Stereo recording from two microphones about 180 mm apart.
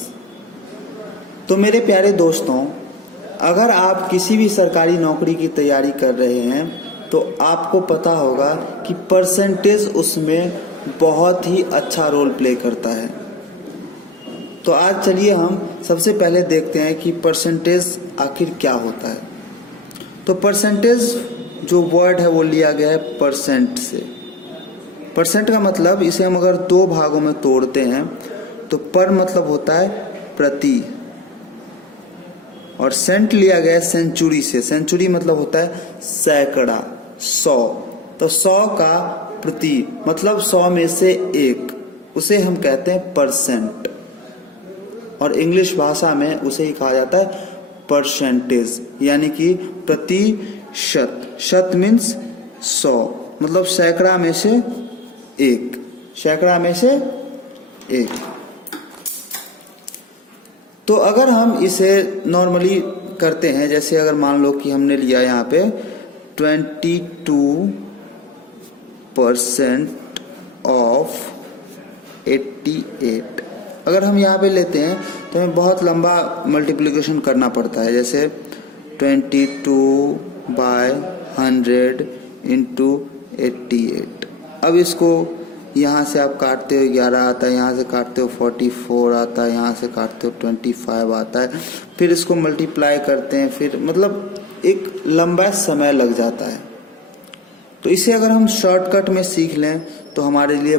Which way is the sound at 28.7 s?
65° left (ahead or behind).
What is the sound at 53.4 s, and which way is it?
A man's voice, 65° left (ahead or behind).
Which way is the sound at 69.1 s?
65° left (ahead or behind).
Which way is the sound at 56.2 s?
45° left (ahead or behind).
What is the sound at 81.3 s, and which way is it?
A man's voice, 60° left (ahead or behind).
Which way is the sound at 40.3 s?
45° left (ahead or behind).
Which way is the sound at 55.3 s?
55° left (ahead or behind).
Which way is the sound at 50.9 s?
70° left (ahead or behind).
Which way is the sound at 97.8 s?
45° left (ahead or behind).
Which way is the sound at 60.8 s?
45° left (ahead or behind).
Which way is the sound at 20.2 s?
60° left (ahead or behind).